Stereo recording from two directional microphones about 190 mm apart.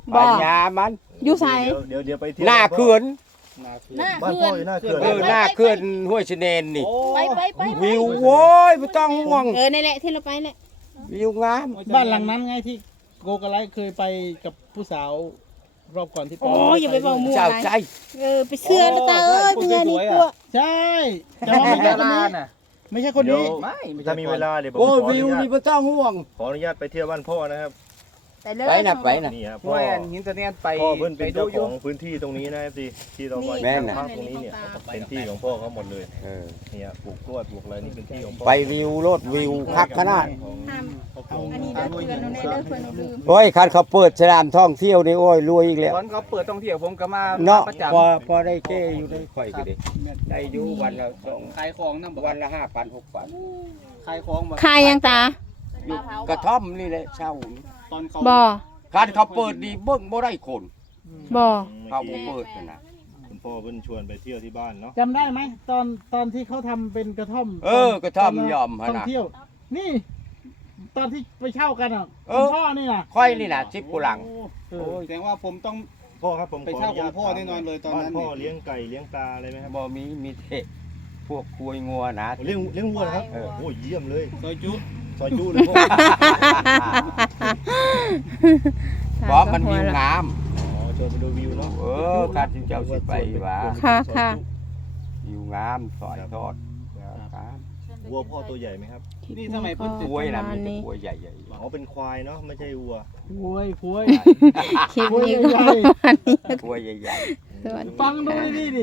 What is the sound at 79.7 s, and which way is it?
Speech, 5° right (ahead or behind).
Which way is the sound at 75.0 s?
40° left (ahead or behind).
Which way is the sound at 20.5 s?
40° left (ahead or behind).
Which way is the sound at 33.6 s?
20° right (ahead or behind).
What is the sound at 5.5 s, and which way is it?
Speech, centre (ahead or behind).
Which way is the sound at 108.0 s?
25° left (ahead or behind).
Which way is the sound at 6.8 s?
40° right (ahead or behind).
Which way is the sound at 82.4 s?
45° left (ahead or behind).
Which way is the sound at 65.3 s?
30° left (ahead or behind).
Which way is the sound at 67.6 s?
Centre (ahead or behind).